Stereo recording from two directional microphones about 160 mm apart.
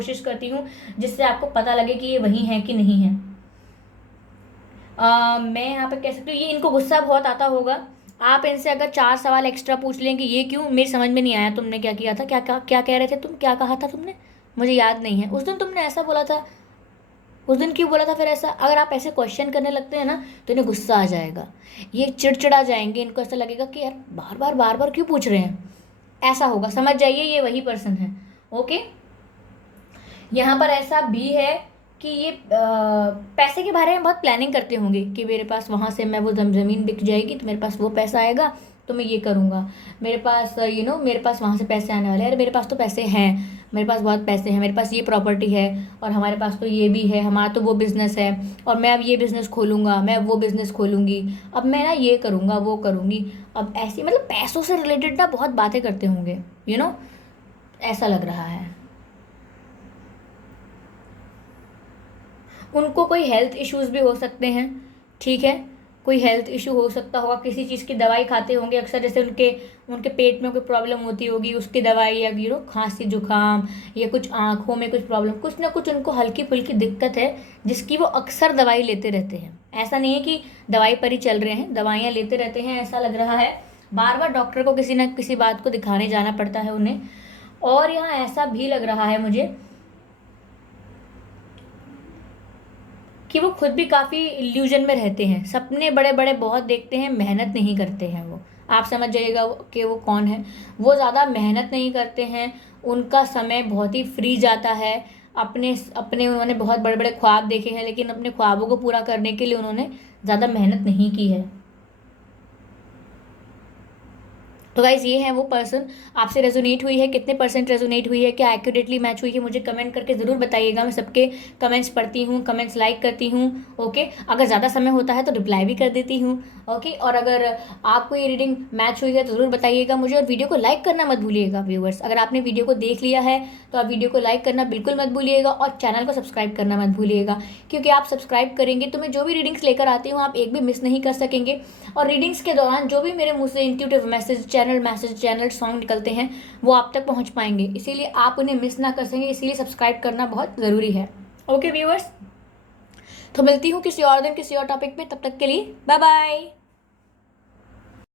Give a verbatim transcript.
कोशिश करती हूँ जिससे आपको पता लगे कि ये वही है कि नहीं है। आ, मैं यहाँ पे कह सकती हूँ ये इनको गुस्सा बहुत आता होगा। आप इनसे अगर चार सवाल एक्स्ट्रा पूछ लेंगे, ये क्यों, मेरी समझ में नहीं आया तुमने क्या किया था, क्या क्या क्या कह रहे थे तुम, क्या कहा था तुमने, मुझे याद नहीं है, उस दिन तुमने ऐसा बोला था, उस दिन क्यों बोला था फिर ऐसा। अगर आप ऐसे क्वेश्चन करने लगते हैं ना तो इन्हें गुस्सा आ जाएगा, ये चिड़चिड़ा जाएंगे, इनको ऐसा लगेगा कि यार बार बार बार बार क्यों पूछ रहे हैं, ऐसा होगा। समझ जाइए ये वही पर्सन है। ओके, यहाँ पर ऐसा भी है कि ये आ, पैसे के बारे में बहुत प्लानिंग करते होंगे कि मेरे पास वहाँ से मैं वो ज़मीन बिक जाएगी तो मेरे पास वो पैसा आएगा तो मैं ये करूँगा, मेरे पास यू नो मेरे पास वहाँ से पैसे आने वाले हैं, अरे मेरे पास तो पैसे हैं, मेरे पास बहुत पैसे हैं, मेरे पास ये प्रॉपर्टी है और हमारे पास तो ये भी है, हमारा तो वो बिज़नेस है और मैं अब ये बिज़नेस खोलूँगा, मैं अब वो बिज़नेस खोलूँगी, अब मैं ना ये करूँगा वो करूँगी, अब ऐसी मतलब पैसों से रिलेटेड ना बहुत बातें करते होंगे, यू नो ऐसा लग रहा है। उनको कोई हेल्थ इश्यूज़ भी हो सकते हैं, ठीक है, कोई हेल्थ इशू हो सकता होगा, किसी चीज़ की दवाई खाते होंगे अक्सर, जैसे उनके उनके पेट में कोई प्रॉब्लम होती होगी उसकी दवाई, या यू नो खांसी जुकाम या कुछ आँखों में कुछ प्रॉब्लम, कुछ ना कुछ उनको हल्की फुल्की दिक्कत है जिसकी वो अक्सर दवाई लेते रहते हैं। ऐसा नहीं है कि दवाई पर ही चल रहे हैं, दवाइयाँ लेते रहते हैं, ऐसा लग रहा है, बार बार डॉक्टर को किसी ना किसी बात को दिखाने जाना पड़ता है उन्हें। और यहाँ ऐसा भी लग रहा है मुझे कि वो खुद भी काफ़ी इल्यूजन में रहते हैं, सपने बड़े बड़े बहुत देखते हैं, मेहनत नहीं करते हैं वो। आप समझ जाइएगा कि वो कौन है। वो ज़्यादा मेहनत नहीं करते हैं, उनका समय बहुत ही फ्री जाता है, अपने अपने उन्होंने बहुत बड़े बड़े ख्वाब देखे हैं लेकिन अपने ख्वाबों को पूरा करने के लिए उन्होंने ज़्यादा मेहनत नहीं की है। तो गाइज़ ये है वो पर्सन, आपसे रेजोनेट हुई है, कितने परसेंट रेजोनेट हुई है, क्या एक्यूरेटली मैच हुई है, मुझे कमेंट करके ज़रूर बताइएगा। मैं सबके कमेंट्स पढ़ती हूँ, कमेंट्स लाइक करती हूँ। ओके, अगर ज़्यादा समय होता है तो रिप्लाई भी कर देती हूँ। ओके, और अगर आपको ये रीडिंग मैच हुई है तो ज़रूर बताइएगा मुझे, और वीडियो को लाइक करना मत भूलिएगा व्यूअर्स। अगर आपने वीडियो को देख लिया है तो आप वीडियो को लाइक करना बिल्कुल मत भूलिएगा, और चैनल को सब्सक्राइब करना मत भूलिएगा, क्योंकि आप सब्सक्राइब करेंगे तो मैं जो भी रीडिंग्स लेकर आती हूँ आप एक भी मिस नहीं कर सकेंगे। और रीडिंग्स के दौरान जो भी मेरे मुँह से intuitive message, channel message, channel song निकलते हैं वो आप तक पहुंच पाएंगे, इसीलिए आप उन्हें मिस ना कर सकेंगे, इसीलिए सब्सक्राइब करना बहुत ज़रूरी है। ओके व्यूअर्स, तो मिलती हूँ किसी और दिन किसी और टॉपिक पे, तब तक के लिए बाय बाय।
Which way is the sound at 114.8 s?
45° left (ahead or behind).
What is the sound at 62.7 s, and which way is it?
A woman's voice, 45° left (ahead or behind).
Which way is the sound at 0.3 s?
45° left (ahead or behind).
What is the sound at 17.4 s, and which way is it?
A woman's voice, 40° left (ahead or behind).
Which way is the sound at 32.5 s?
45° left (ahead or behind).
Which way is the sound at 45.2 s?
40° left (ahead or behind).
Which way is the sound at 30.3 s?
45° left (ahead or behind).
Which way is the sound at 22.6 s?
40° left (ahead or behind).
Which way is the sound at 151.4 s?
50° left (ahead or behind).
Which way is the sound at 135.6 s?
35° left (ahead or behind).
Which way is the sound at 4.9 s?
40° left (ahead or behind).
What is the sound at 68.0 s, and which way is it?
Speech, 45° left (ahead or behind).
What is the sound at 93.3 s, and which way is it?
A woman's voice, 45° left (ahead or behind).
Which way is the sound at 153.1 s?
35° left (ahead or behind).